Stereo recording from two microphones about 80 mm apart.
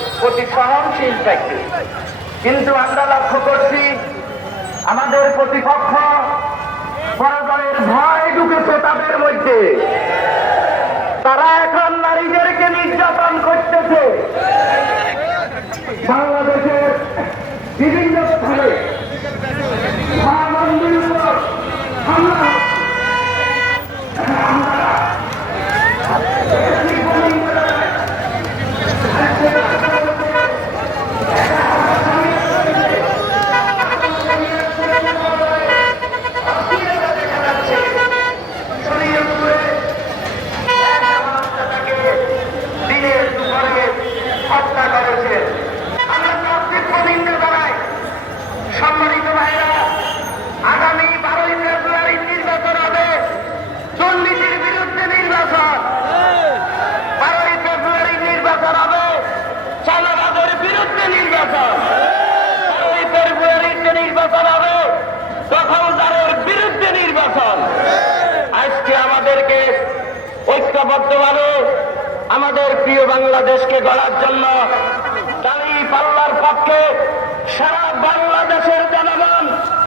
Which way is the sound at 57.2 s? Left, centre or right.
Left.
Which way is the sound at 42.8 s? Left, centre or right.
Left.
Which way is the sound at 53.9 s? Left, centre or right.
Left.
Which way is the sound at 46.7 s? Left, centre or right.
Left.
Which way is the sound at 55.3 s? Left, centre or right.
Left.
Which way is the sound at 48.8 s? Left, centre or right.
Left.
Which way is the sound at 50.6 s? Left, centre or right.
Left.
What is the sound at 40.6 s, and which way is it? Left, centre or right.
Vehicle, centre.